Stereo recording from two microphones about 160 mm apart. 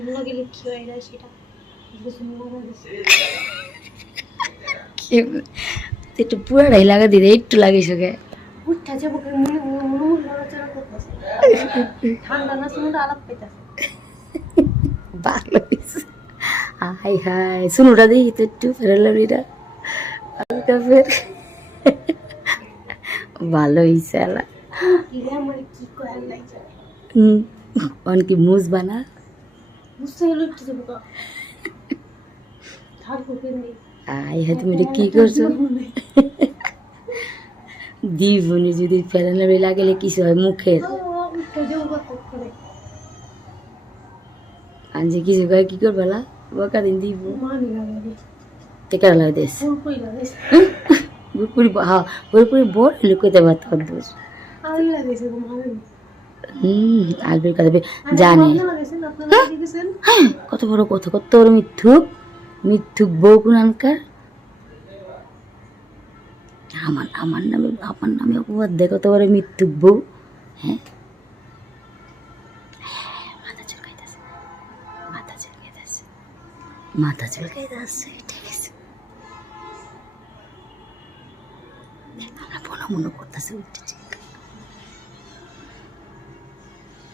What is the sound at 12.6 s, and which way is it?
Speech, 10° right (ahead or behind).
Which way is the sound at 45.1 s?
30° right (ahead or behind).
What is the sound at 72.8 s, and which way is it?
Whispering, 25° right (ahead or behind).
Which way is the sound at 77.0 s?
20° right (ahead or behind).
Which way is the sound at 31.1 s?
30° right (ahead or behind).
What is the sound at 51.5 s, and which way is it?
Speech, 20° right (ahead or behind).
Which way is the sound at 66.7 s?
25° right (ahead or behind).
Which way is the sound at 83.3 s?
25° right (ahead or behind).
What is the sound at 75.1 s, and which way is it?
Music, 20° right (ahead or behind).